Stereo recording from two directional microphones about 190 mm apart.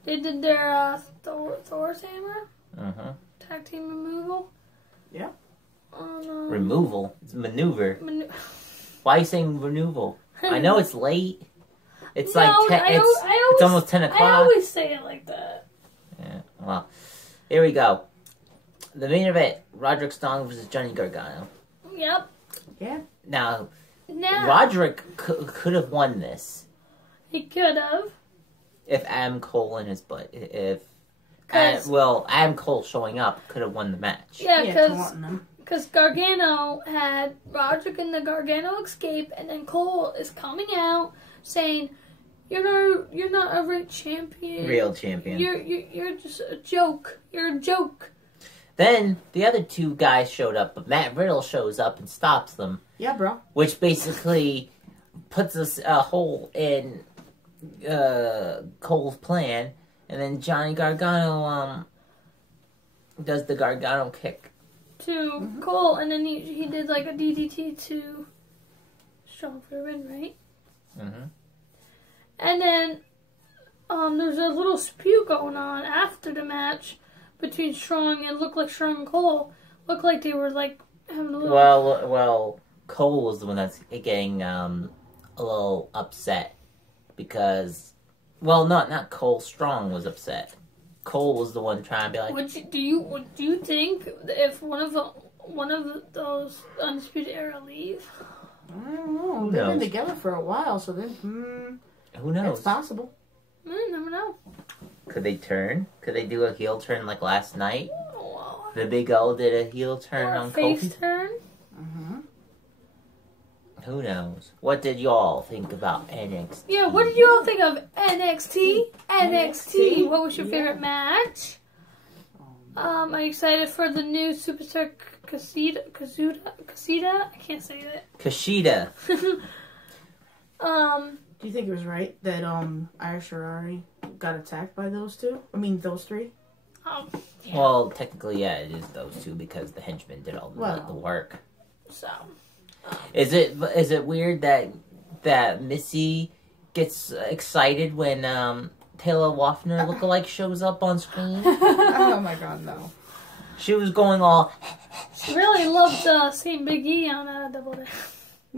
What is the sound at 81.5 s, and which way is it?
Speech, centre (ahead or behind).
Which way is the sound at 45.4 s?
15° left (ahead or behind).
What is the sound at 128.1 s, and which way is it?
Speech, centre (ahead or behind).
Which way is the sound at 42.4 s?
15° left (ahead or behind).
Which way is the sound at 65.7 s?
15° left (ahead or behind).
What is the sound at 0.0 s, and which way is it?
A woman's voice, 15° left (ahead or behind).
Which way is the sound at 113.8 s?
Centre (ahead or behind).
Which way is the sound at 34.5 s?
15° left (ahead or behind).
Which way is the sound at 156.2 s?
15° left (ahead or behind).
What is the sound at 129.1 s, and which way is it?
Speech, 15° left (ahead or behind).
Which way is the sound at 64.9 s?
15° left (ahead or behind).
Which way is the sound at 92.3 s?
15° left (ahead or behind).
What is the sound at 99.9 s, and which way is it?
A woman's voice, 20° right (ahead or behind).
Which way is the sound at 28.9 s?
Centre (ahead or behind).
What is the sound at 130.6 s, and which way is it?
Speech, 10° left (ahead or behind).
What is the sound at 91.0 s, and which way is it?
Speech, centre (ahead or behind).